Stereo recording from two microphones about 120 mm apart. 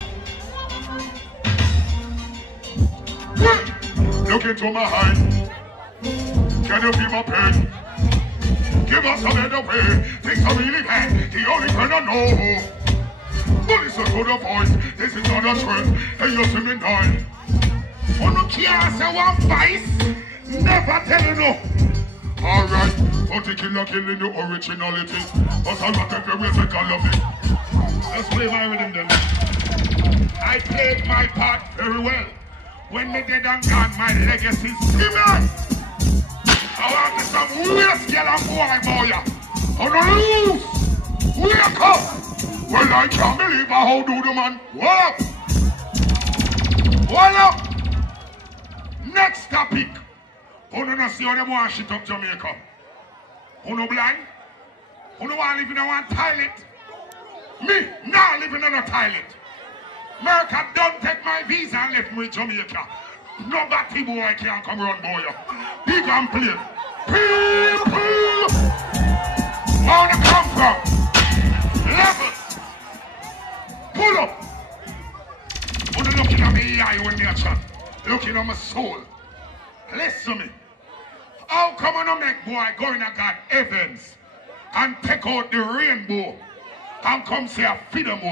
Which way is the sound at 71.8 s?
15° left (ahead or behind).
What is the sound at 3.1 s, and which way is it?
Music, 15° left (ahead or behind).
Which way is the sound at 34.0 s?
15° left (ahead or behind).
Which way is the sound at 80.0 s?
15° left (ahead or behind).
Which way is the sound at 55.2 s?
15° left (ahead or behind).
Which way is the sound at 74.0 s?
15° left (ahead or behind).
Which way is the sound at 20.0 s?
20° right (ahead or behind).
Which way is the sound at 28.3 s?
35° left (ahead or behind).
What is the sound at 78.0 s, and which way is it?
A man's voice, 15° left (ahead or behind).